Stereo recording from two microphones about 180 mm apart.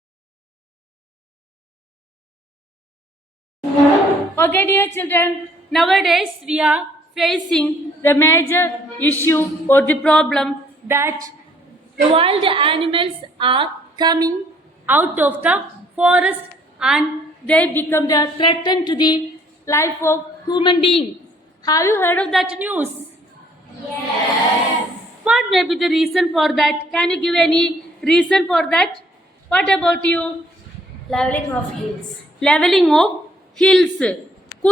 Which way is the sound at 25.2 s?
Centre (ahead or behind).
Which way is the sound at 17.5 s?
10° left (ahead or behind).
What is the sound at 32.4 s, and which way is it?
A woman's voice, 5° left (ahead or behind).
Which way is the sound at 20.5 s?
25° left (ahead or behind).